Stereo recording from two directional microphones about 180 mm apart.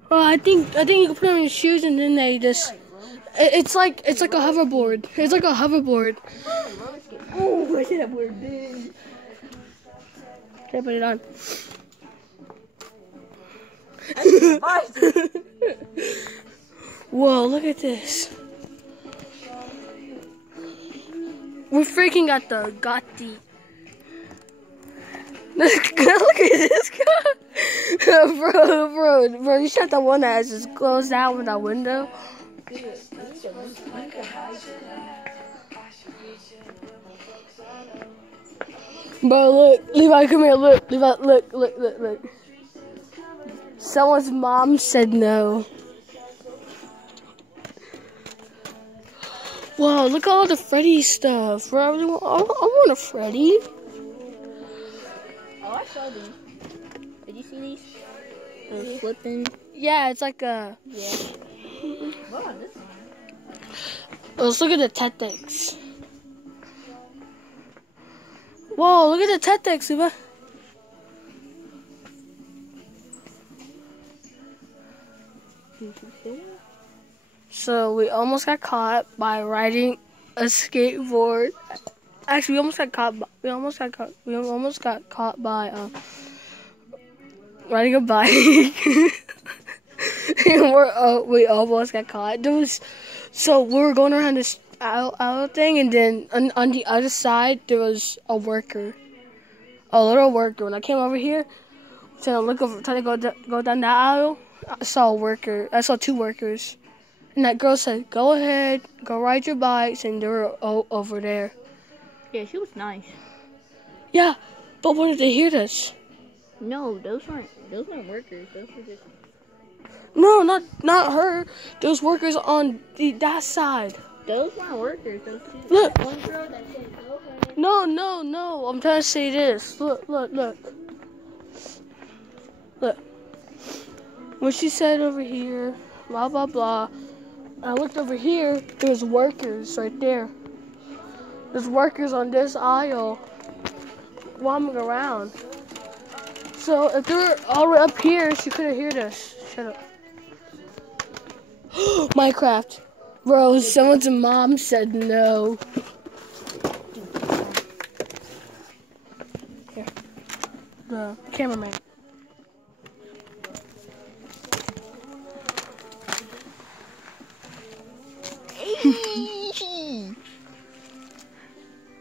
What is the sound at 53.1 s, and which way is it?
A woman's voice, 30° right (ahead or behind).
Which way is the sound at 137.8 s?
20° right (ahead or behind).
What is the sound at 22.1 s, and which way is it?
A woman's voice, 5° left (ahead or behind).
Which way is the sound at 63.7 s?
5° right (ahead or behind).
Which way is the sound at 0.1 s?
40° right (ahead or behind).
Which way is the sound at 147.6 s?
15° left (ahead or behind).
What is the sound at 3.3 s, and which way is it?
Speech, 40° right (ahead or behind).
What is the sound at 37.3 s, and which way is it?
Music, 45° right (ahead or behind).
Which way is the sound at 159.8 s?
45° right (ahead or behind).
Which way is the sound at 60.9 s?
35° right (ahead or behind).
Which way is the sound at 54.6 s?
5° right (ahead or behind).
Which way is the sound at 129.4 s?
10° right (ahead or behind).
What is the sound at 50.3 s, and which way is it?
Speech, 35° right (ahead or behind).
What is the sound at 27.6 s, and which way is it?
Speech, 15° right (ahead or behind).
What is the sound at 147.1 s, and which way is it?
Speech, 35° left (ahead or behind).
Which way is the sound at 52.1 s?
25° right (ahead or behind).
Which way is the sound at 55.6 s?
25° right (ahead or behind).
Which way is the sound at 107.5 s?
25° right (ahead or behind).